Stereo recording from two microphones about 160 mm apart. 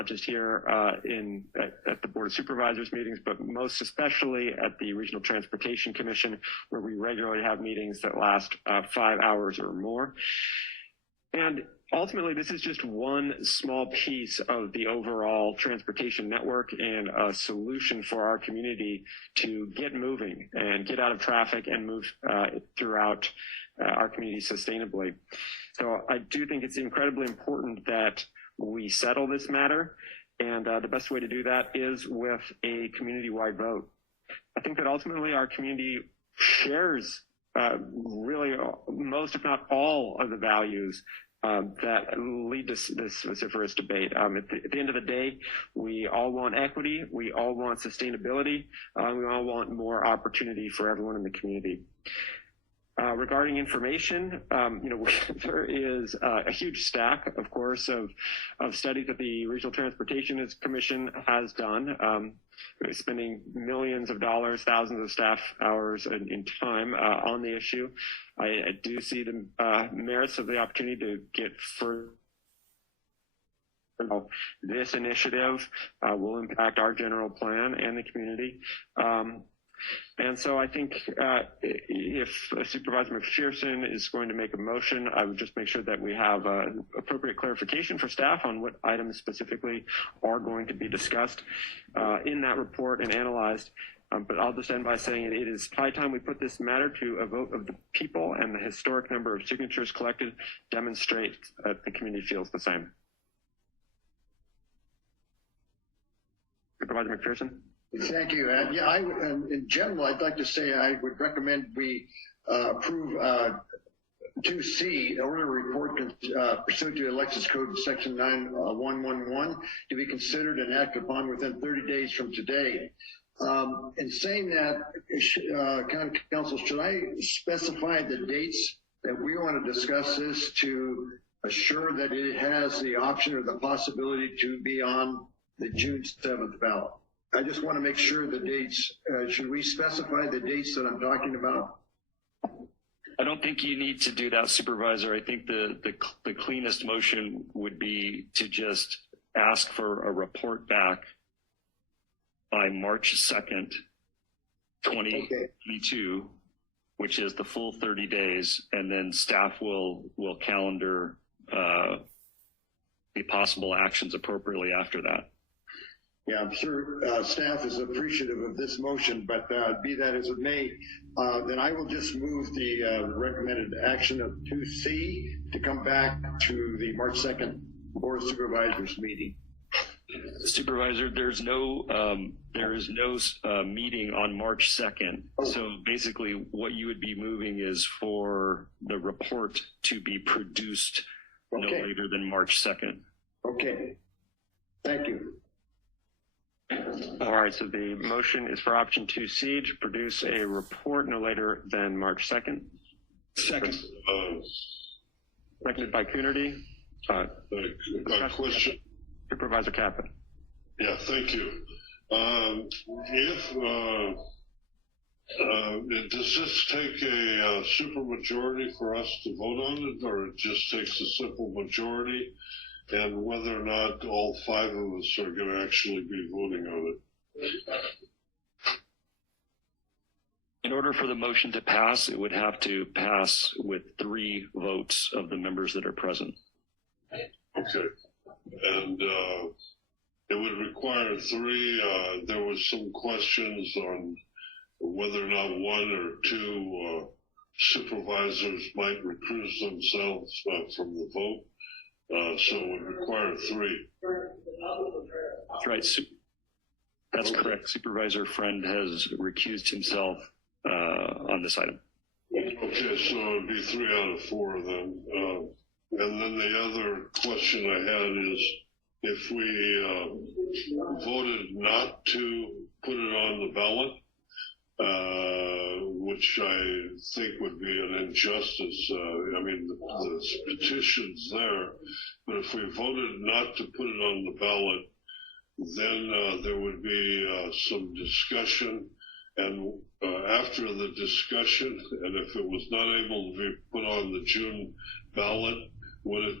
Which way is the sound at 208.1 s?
45° left (ahead or behind).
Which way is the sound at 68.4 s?
40° left (ahead or behind).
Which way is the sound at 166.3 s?
35° left (ahead or behind).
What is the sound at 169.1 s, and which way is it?
Speech, 40° left (ahead or behind).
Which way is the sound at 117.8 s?
40° left (ahead or behind).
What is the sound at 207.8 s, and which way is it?
A man's voice, 30° left (ahead or behind).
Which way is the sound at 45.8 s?
35° left (ahead or behind).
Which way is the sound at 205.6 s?
40° left (ahead or behind).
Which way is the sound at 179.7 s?
35° left (ahead or behind).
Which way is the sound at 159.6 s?
40° left (ahead or behind).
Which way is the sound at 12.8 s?
45° left (ahead or behind).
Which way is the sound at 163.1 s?
35° left (ahead or behind).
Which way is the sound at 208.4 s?
30° left (ahead or behind).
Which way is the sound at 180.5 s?
40° left (ahead or behind).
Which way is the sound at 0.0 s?
35° left (ahead or behind).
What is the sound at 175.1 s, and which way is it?
Speech, 40° left (ahead or behind).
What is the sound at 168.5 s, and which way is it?
A man's voice, 30° left (ahead or behind).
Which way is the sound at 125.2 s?
30° left (ahead or behind).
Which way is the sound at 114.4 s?
30° left (ahead or behind).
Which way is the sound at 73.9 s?
35° left (ahead or behind).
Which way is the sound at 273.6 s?
40° left (ahead or behind).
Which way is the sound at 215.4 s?
40° left (ahead or behind).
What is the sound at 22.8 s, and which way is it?
Speech, 40° left (ahead or behind).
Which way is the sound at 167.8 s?
45° left (ahead or behind).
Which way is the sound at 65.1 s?
40° left (ahead or behind).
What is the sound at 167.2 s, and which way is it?
A man's voice, 30° left (ahead or behind).